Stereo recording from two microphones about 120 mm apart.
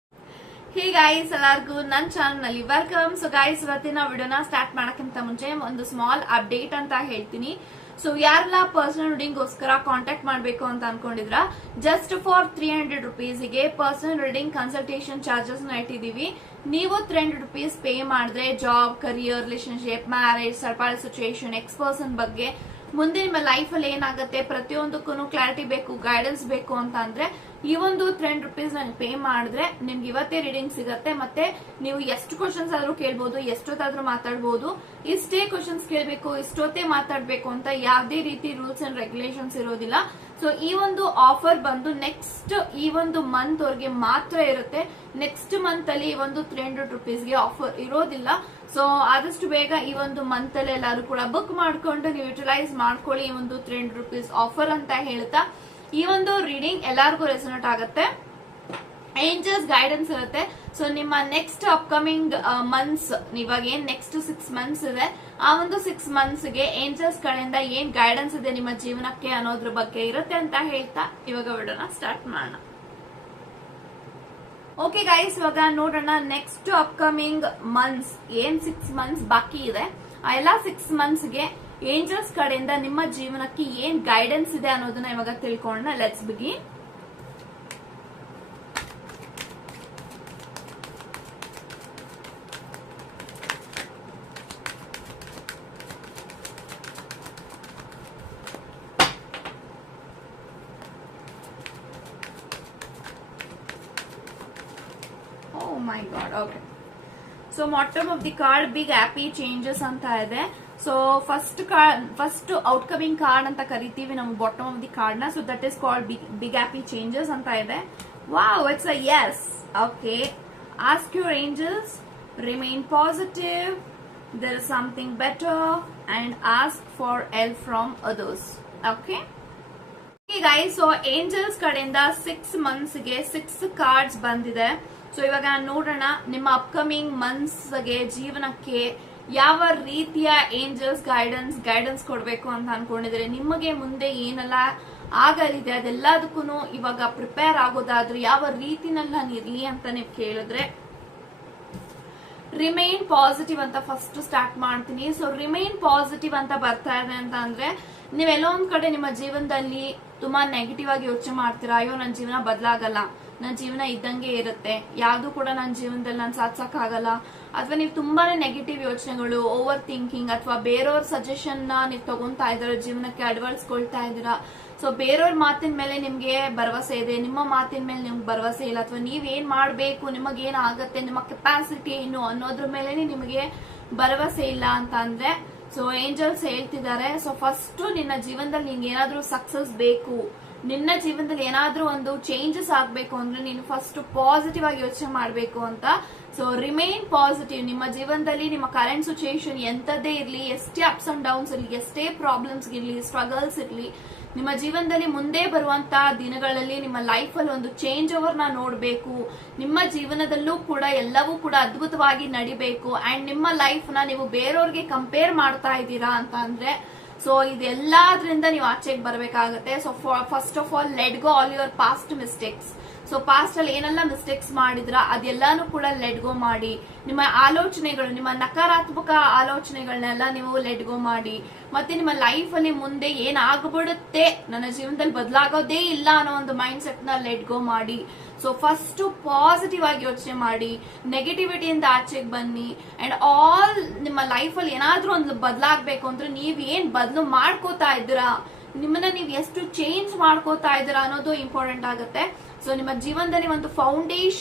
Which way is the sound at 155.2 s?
10° right (ahead or behind).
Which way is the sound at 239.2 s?
5° right (ahead or behind).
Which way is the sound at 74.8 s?
15° right (ahead or behind).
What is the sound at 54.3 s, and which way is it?
A woman's voice, centre (ahead or behind).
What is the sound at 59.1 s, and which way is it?
A woman's voice, 5° right (ahead or behind).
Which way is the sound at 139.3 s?
5° right (ahead or behind).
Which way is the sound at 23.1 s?
5° right (ahead or behind).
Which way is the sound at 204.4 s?
10° right (ahead or behind).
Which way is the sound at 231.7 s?
5° right (ahead or behind).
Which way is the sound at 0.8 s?
5° right (ahead or behind).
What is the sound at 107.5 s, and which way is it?
A woman's voice, 20° right (ahead or behind).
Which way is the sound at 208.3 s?
5° right (ahead or behind).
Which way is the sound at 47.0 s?
10° right (ahead or behind).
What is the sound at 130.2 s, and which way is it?
A woman's voice, centre (ahead or behind).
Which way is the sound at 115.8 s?
15° right (ahead or behind).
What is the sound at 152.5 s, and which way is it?
A woman's voice, 5° right (ahead or behind).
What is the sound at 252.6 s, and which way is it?
A woman's voice, 5° right (ahead or behind).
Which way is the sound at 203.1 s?
10° right (ahead or behind).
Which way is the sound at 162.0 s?
5° right (ahead or behind).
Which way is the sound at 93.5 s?
Centre (ahead or behind).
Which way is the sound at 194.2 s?
10° right (ahead or behind).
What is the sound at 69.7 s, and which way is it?
A woman's voice, 5° right (ahead or behind).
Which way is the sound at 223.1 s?
5° right (ahead or behind).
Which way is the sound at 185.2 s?
10° right (ahead or behind).